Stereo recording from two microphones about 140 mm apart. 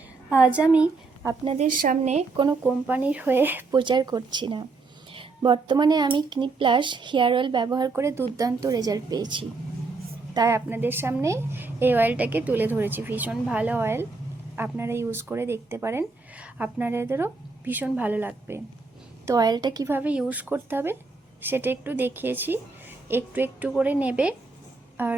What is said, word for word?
আজ আমি আপনাদের সামনে কোনো কোম্পানির হয়ে প্রচার করছি না। বর্তমানে আমি ক্লিনিক প্লাস হেয়ার অয়েল ব্যবহার করে দুর্দান্ত রেজাল্ট পেয়েছি, তাই আপনাদের সামনে এই অয়েলটাকে তুলে ধরেছি। ভীষণ ভালো অয়েল, আপনারা ইউজ করে দেখতে পারেন, আপনাদেরও ভীষণ ভালো লাগবে। তো অয়েলটা কিভাবে ইউজ করতে হবে সেটা একটু দেখিয়েছি। একটু একটু করে নেবে আর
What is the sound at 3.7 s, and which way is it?
A woman's voice, 35° right (ahead or behind).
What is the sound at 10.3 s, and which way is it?
A woman's voice, 20° right (ahead or behind).